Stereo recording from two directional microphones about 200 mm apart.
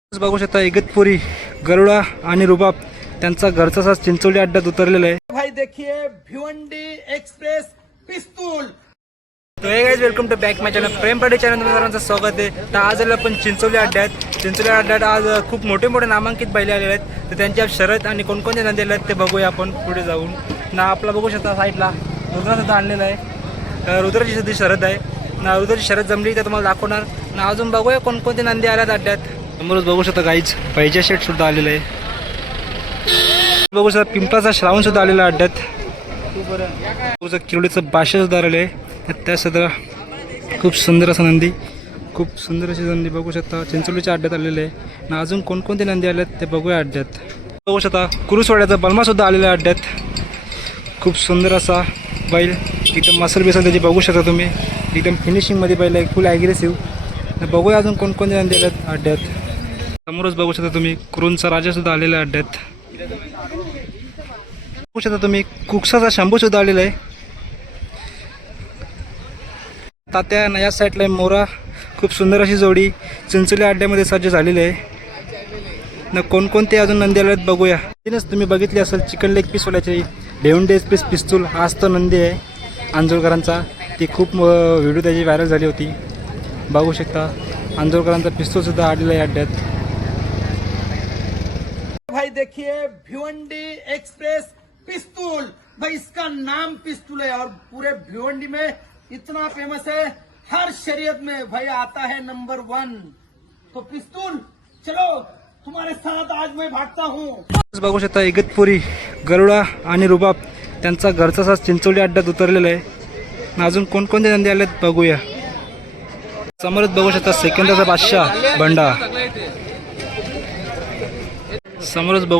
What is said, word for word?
बघू शकता इगतपुरी गरुडा आणि रुबाब त्यांचा घरचा सास चिंचोली अड्ड्यात उतरलेला आहे। भाई देखिए भिवंडी एक्सप्रेस पिस्तूल। तो hey guys welcome to back my channel Prem party channel मध्ये सर्वांचं स्वागत आहे। तर आज आलो आपण चिंचोली अड्ड्यात। चिंचोली अड्ड्यात आज खूप मोठे मोठे नामांकित बैल आलेले आहेत। तर त्यांच्या शर्यत आणि कोणकोणते नंदी आले आहेत ते बघूया आपण पुढे जाऊन। ना आपला बघू शकता साईडला रुद्रा सुद्धा आणलेला आहे। रुद्राची सुद्धा शर्यत आहे ना। रुद्राची शर्यत जमली तर तुम्हाला दाखवणार ना। अजून बघूया कोणकोणते नंदी आल्यात अड्ड्यात। समोरच बघू शकता गाईज पाहिजे शेट सुद्धा आलेला आहे। बघू शकता पिंपळाचा श्रावण सुद्धा आलेला अड्ड्यात। बघू शकता किरोडीचं बादशाह सुद्धा आलेलं आहे। त्या सदरा खूप सुंदर असं नंदी, खूप सुंदर अशी नंदी बघू शकता चिंचोलीच्या अड्ड्यात आलेले आहे ना। अजून कोणकोणते नंदी आलेत ते बघूया अड्ड्यात। बघू शकता कुरुसवाड्याचा बलमा सुद्धा आलेला आहे अड्ड्यात। खूप सुंदर असा बैल, एकदम मसल बेसन त्याची बघू शकता तुम्ही, एकदम फिनिशिंगमध्ये बैल आहे, फुल ॲग्रेसिव्ह। बघूया अजून कोणकोणते नंदी आलेत अड्ड्यात। समोरच बघू शकता तुम्ही कुरूंचा राजा सुद्धा आलेला आहे अड्ड्यात। बघू शकता तुम्ही कुकसाचा शंभू सुद्धा आलेला आहे। तात्या ना या साईडला मोरा, खूप सुंदर अशी जोडी चिंचोली अड्ड्यामध्ये सज्ज झालेली आहे ना। कोणकोणते अजून नंदी आले आहेत बघूया। तीनच तुम्ही बघितली असेल चिकन लेग पीसवाल्याची भिवंडी एक्सप्रेस पिस्तूल आज तो नंदी आहे आंजोळकरांचा। ती खूप व्हिडिओ त्याची व्हायरल झाली होती, बघू शकता आंजोळकरांचा पिस्तूल सुद्धा आलेला आहे अड्ड्यात। भाई देखिए भिवंडी एक्सप्रेस पिस्तूल, भाई इसका नाम पिस्तूल है और पूरे भिवंडी में इतना फेमस है, हर शरीयत में भाई आता है नंबर वन। तो पिस्तूल चलो तुम्हारे साथ आज मैं भागता हूँ। बघू शकता इगतपुरी गरुडा आणि रुबाब त्यांचा घरचा सास चिंचोली अड्ड्यात उतरलेला आहे। अजून कोणकोणते नंदी आलेत बघूया। समोरच बघू शकता सेकंदाचा बादशाह बंडा। समोरच बघू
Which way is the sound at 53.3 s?
Centre (ahead or behind).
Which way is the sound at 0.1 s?
Centre (ahead or behind).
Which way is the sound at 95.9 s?
Centre (ahead or behind).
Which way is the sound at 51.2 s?
Centre (ahead or behind).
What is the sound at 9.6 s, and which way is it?
Speech, centre (ahead or behind).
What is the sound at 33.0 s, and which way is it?
Vehicle, 20° left (ahead or behind).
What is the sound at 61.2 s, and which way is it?
Speech, 5° right (ahead or behind).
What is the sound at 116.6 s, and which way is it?
A man's voice, centre (ahead or behind).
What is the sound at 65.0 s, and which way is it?
Speech, centre (ahead or behind).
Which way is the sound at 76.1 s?
Centre (ahead or behind).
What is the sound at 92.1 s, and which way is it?
A man's voice, centre (ahead or behind).